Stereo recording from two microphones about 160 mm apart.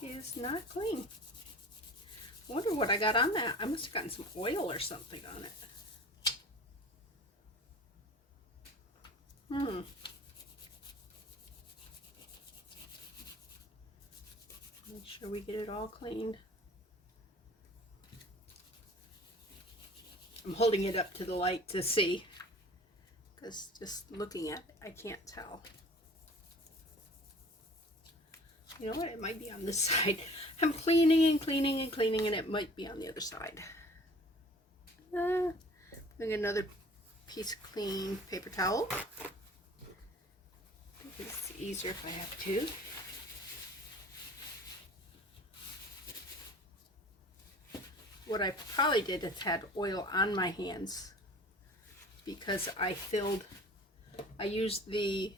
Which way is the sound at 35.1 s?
15° left (ahead or behind).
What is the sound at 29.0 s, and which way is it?
Speech, 40° left (ahead or behind).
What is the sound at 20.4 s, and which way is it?
Speech, 40° left (ahead or behind).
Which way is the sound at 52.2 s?
25° left (ahead or behind).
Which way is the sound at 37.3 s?
25° left (ahead or behind).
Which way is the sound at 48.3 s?
25° left (ahead or behind).